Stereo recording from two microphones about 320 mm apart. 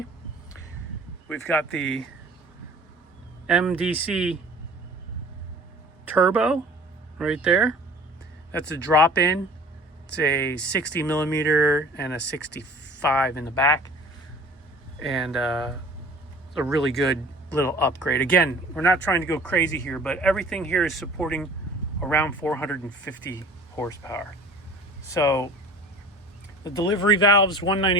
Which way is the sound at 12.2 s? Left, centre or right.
Left.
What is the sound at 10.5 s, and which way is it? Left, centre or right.
Speech, left.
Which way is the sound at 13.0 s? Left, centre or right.
Centre.